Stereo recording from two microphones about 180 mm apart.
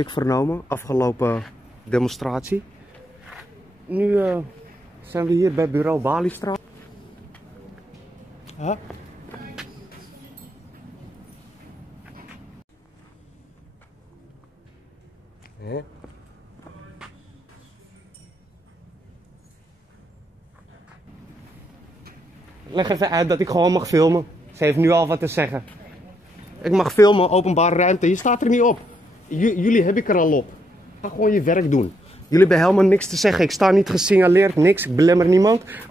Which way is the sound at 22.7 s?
25° right (ahead or behind).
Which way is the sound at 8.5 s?
40° left (ahead or behind).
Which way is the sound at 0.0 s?
20° left (ahead or behind).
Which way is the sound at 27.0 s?
30° left (ahead or behind).